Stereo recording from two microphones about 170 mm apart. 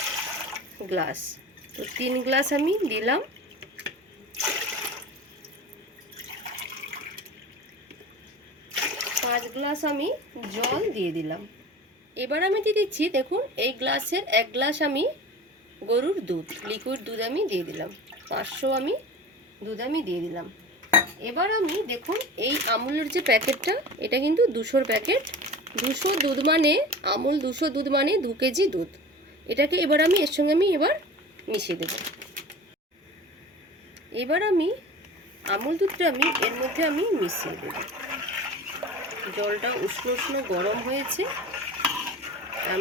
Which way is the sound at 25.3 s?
45° right (ahead or behind).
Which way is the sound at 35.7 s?
35° right (ahead or behind).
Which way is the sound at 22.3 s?
90° right.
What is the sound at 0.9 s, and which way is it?
A woman's voice, 90° right.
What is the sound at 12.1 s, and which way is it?
A woman's voice, 90° right.